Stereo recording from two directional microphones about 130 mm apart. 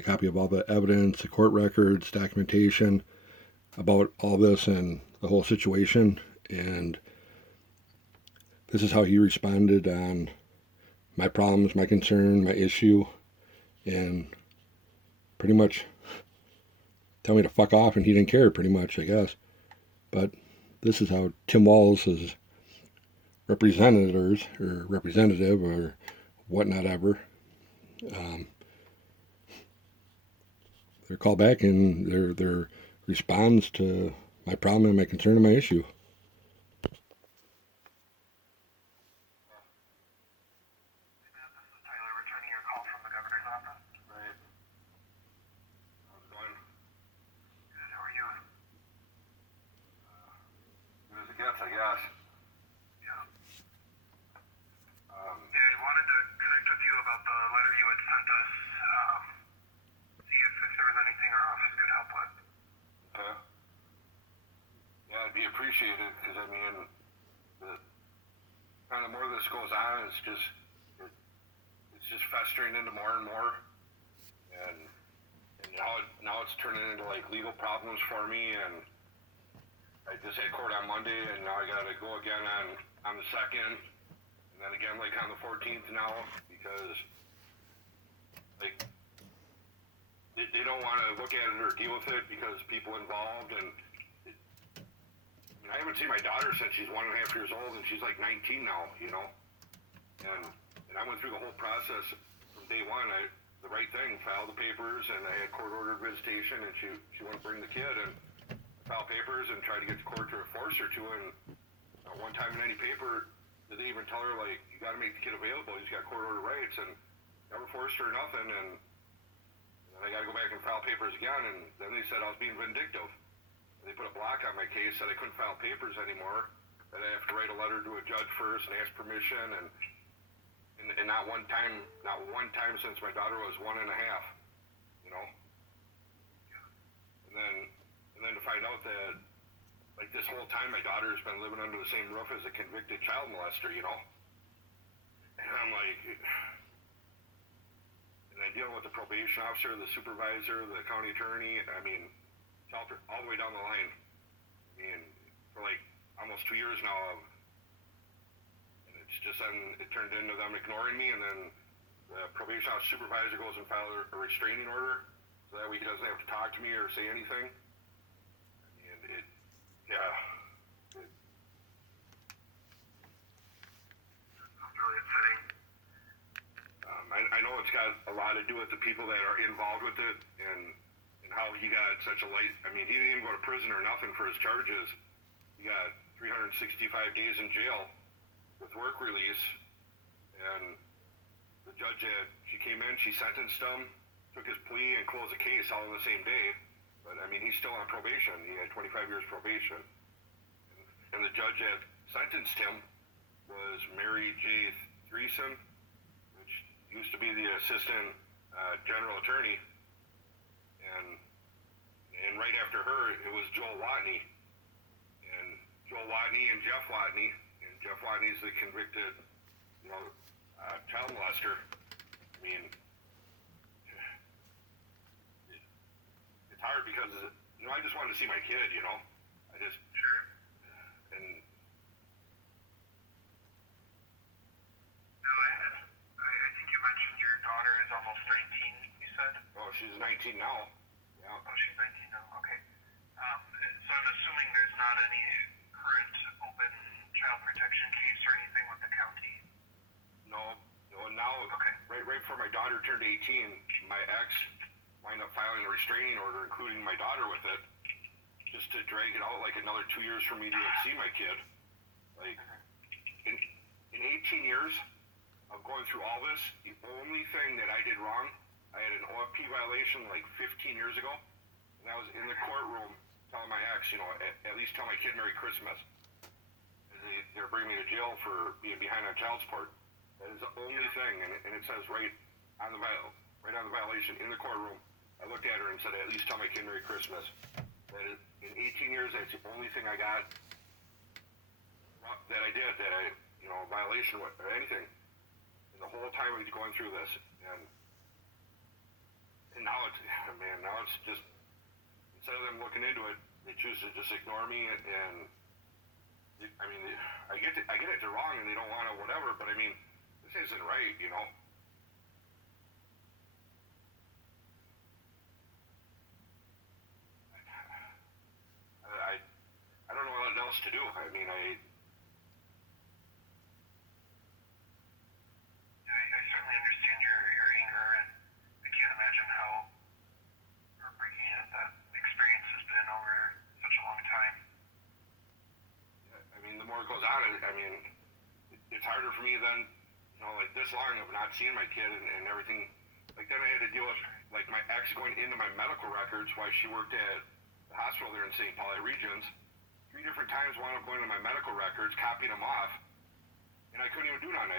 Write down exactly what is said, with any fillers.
a copy of all the evidence, the court records, documentation about all this and the whole situation. And this is how he responded on my problems, my concern, my issue, and pretty much tell me to fuck off, and he didn't care pretty much, I guess. But this is how Tim Walz's representatives or representative or whatnot ever, um, they're called back and their their responds to my problem and my concern and my issue. I guess. Yeah. Um, yeah, I wanted to connect with you about the letter you had sent us, um, see if, if there was anything our office could help with. Okay. Yeah, it'd be appreciated, because, I mean, the kind of more this goes on, it's just, it, it's just festering into more and more, and, and now, it, now it's turning into, like, legal problems for me, and I just had court on Monday, and now I got to go again on, on the second, and then again, like, on the fourteenth now, because, like, they, they don't want to look at it or deal with it because people involved, and it, I mean, I haven't seen my daughter since she's one and a half years old, and she's, like, nineteen now, you know, and, and I went through the whole process from day one. I, the right thing, filed the papers, and I had court-ordered visitation, and she, she wouldn't bring the kid, and file papers and try to get the court to force her to, and uh, one time in any paper, did they even tell her, like, you got to make the kid available, he's got court order rights, and never forced her or nothing, and, and I got to go back and file papers again, and then they said I was being vindictive. And they put a block on my case, said I couldn't file papers anymore, that I have to write a letter to a judge first and ask permission, and, and, and not one time, not one time since my daughter was one and a half, you know, and then And then to find out that, like, this whole time my daughter's been living under the same roof as a convicted child molester, you know? And I'm like, and I deal with the probation officer, the supervisor, the county attorney, I mean, all the way down the line. I mean, for like almost two years now, and it's just, then it turned into them ignoring me, and then the probation officer supervisor goes and files a restraining order, so that way he doesn't have to talk to me or say anything. It, yeah. It, That's really upsetting. Um, I, I know it's got a lot to do with the people that are involved with it, and and how he got such a light. I mean, he didn't even go to prison or nothing for his charges. He got three hundred sixty-five days in jail with work release, And the judge, uh, she came in, she sentenced him, took his plea and closed the case all in the same day. But, I mean, he's still on probation. He had twenty-five years probation. And the judge that sentenced him was Mary J. Threesen, which used to be the assistant uh, general attorney. And and right after her, it was Joel Watney. And Joel Watney and Jeff Watney. And Jeff Watney's the convicted, you know, uh, child molester. I mean, it's hard because, you know, I just wanted to see my kid, you know. I just, sure. And, no, I, I, I think you mentioned your daughter is almost nineteen, you said? Oh, she's nineteen now. Yeah. Oh, she's nineteen now, okay. Um, so I'm assuming there's not any current open child protection case or anything with the county? No, no, now, okay. right, right before my daughter turned eighteen, my ex wind up filing a restraining order, including my daughter with it, just to drag it out like another two years for me to see my kid. Like, in, in eighteen years of going through all this, the only thing that I did wrong, I had an O F P violation like fifteen years ago, and I was in the courtroom telling my ex, you know, at, at least tell my kid Merry Christmas. They, they're bringing me to jail for being behind on child support. That is the only thing, and it, and it says right on the right on the violation in the courtroom. I looked at her and said, at least tell my kid Merry Christmas. That is, in eighteen years, that's the only thing I got that I did, that I, you know, violation or anything. And the whole time I was going through this, and and now it's, man, now it's just, instead of them looking into it, they choose to just ignore me, and, and it, I mean, I get it, I get it, they're wrong, and they don't want to whatever, but I mean, this isn't right, you know. I, I don't know what else to do. I mean, I... Yeah, I, I certainly understand your, your anger, and I can't imagine how heartbreaking that experience has been over such a long time. Yeah, I mean, the more it goes on, I mean, it, it's harder for me than, you know, like this long of not seeing my kid and, and everything. Like, then I had to deal with, like, my ex going into my medical records while she worked at the hospital there in Saint Paul Regions. Three different times wound up going to my medical records, copying them off, and I couldn't even do it on that.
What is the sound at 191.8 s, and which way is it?
Speech, 25° right (ahead or behind).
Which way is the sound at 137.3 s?
25° right (ahead or behind).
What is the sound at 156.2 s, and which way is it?
Speech, 25° right (ahead or behind).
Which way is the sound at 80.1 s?
25° right (ahead or behind).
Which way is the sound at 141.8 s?
25° right (ahead or behind).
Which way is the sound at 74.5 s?
25° right (ahead or behind).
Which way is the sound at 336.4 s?
25° right (ahead or behind).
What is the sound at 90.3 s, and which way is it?
Speech, 25° right (ahead or behind).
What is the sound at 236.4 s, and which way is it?
Radio, 25° right (ahead or behind).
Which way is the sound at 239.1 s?
25° right (ahead or behind).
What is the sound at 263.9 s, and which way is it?
Speech, 25° right (ahead or behind).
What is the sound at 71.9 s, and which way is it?
Speech, 25° right (ahead or behind).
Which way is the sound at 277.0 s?
25° right (ahead or behind).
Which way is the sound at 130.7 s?
25° right (ahead or behind).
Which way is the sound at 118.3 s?
25° right (ahead or behind).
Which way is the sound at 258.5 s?
25° right (ahead or behind).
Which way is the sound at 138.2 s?
25° right (ahead or behind).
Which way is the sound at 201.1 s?
25° right (ahead or behind).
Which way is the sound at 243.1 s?
25° right (ahead or behind).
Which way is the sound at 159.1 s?
25° right (ahead or behind).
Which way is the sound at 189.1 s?
25° right (ahead or behind).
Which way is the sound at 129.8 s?
25° right (ahead or behind).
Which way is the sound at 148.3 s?
25° right (ahead or behind).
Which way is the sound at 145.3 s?
25° right (ahead or behind).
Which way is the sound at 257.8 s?
25° right (ahead or behind).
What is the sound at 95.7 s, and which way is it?
Speech, 25° right (ahead or behind).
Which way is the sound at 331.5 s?
30° right (ahead or behind).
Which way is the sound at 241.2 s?
25° right (ahead or behind).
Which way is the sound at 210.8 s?
25° right (ahead or behind).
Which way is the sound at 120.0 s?
25° right (ahead or behind).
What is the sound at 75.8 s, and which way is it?
Speech, 30° right (ahead or behind).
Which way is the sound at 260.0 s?
25° right (ahead or behind).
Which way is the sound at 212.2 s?
25° right (ahead or behind).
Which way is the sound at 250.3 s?
25° right (ahead or behind).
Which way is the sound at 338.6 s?
25° right (ahead or behind).